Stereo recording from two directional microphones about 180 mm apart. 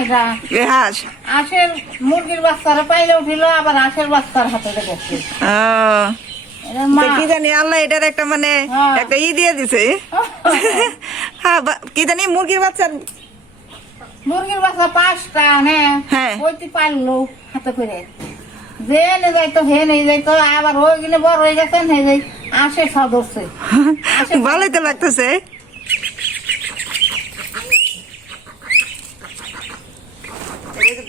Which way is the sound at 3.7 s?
10° left (ahead or behind).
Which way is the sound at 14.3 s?
10° left (ahead or behind).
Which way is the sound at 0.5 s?
5° right (ahead or behind).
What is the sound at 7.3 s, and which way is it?
A woman's voice, 10° right (ahead or behind).